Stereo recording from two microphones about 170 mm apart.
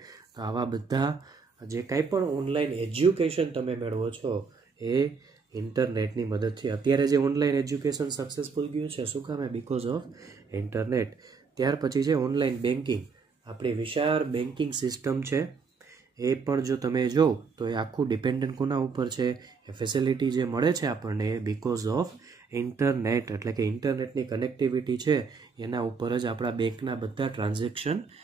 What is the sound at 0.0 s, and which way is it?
Speech, 20° right (ahead or behind).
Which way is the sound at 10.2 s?
15° right (ahead or behind).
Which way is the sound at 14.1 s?
30° right (ahead or behind).